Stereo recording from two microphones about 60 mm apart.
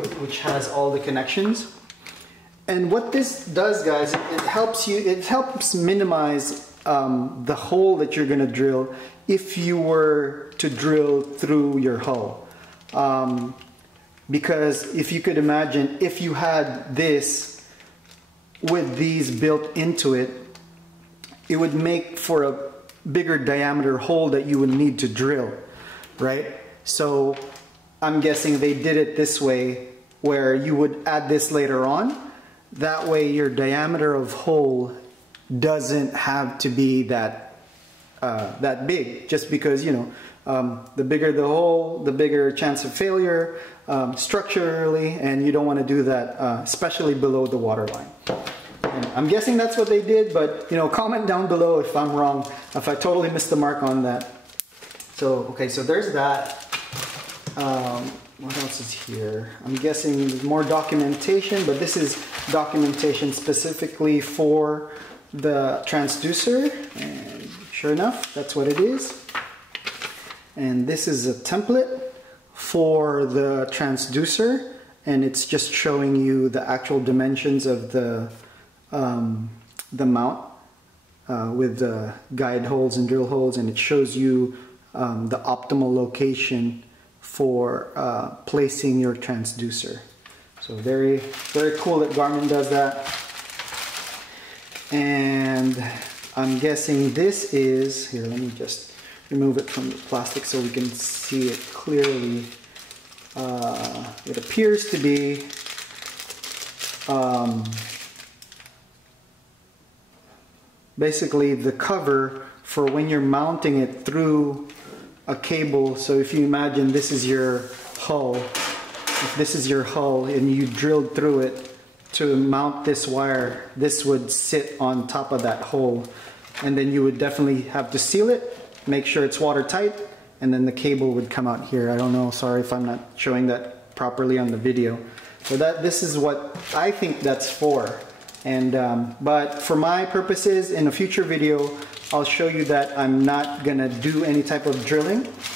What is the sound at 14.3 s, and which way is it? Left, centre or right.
A man's voice, right.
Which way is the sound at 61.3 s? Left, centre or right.
Right.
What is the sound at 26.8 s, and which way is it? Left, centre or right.
Speech, right.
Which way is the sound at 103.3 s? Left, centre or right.
Right.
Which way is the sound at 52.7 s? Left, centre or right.
Right.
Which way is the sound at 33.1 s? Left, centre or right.
Right.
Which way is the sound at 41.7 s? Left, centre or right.
Right.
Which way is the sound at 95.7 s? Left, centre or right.
Right.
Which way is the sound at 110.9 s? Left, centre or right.
Right.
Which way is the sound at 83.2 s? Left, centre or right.
Right.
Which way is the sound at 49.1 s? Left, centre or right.
Right.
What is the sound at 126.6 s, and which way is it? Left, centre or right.
Speech, right.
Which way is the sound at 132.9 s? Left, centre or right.
Right.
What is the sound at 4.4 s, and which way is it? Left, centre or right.
Speech, centre.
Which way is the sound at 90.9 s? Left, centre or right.
Right.